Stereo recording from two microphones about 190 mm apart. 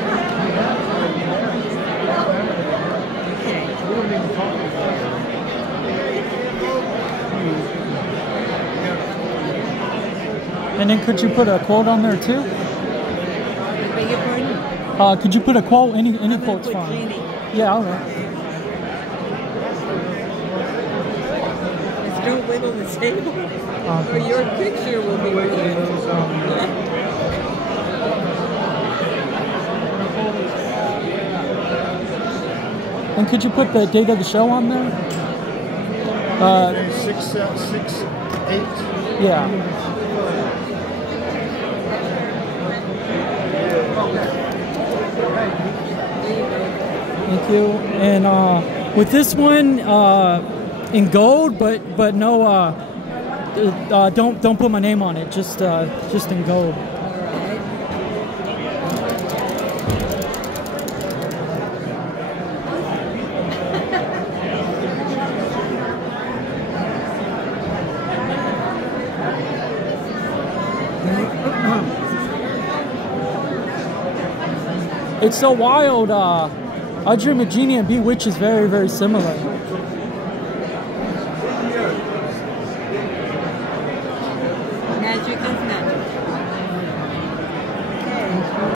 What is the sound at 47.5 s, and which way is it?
Speech, 35° left (ahead or behind).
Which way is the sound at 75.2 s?
20° left (ahead or behind).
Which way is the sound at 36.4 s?
20° left (ahead or behind).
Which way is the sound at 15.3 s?
35° left (ahead or behind).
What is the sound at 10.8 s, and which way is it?
Speech, 15° left (ahead or behind).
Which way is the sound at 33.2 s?
30° left (ahead or behind).